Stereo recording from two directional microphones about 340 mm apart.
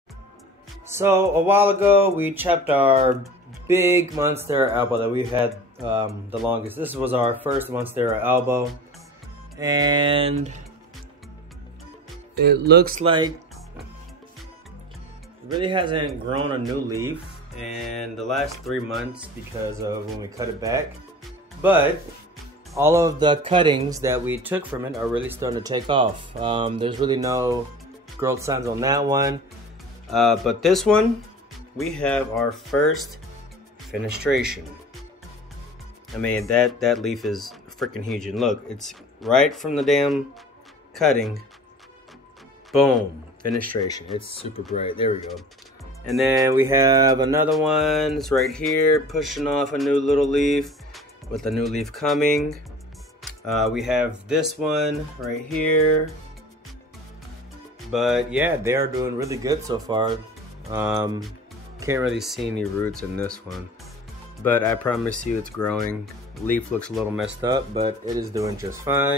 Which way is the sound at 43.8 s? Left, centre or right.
Centre.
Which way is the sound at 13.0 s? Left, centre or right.
Centre.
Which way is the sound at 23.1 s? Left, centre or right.
Centre.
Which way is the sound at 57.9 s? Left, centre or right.
Centre.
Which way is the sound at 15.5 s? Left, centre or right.
Centre.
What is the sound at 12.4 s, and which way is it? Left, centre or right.
Speech, right.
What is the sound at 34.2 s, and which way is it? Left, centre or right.
Speech, centre.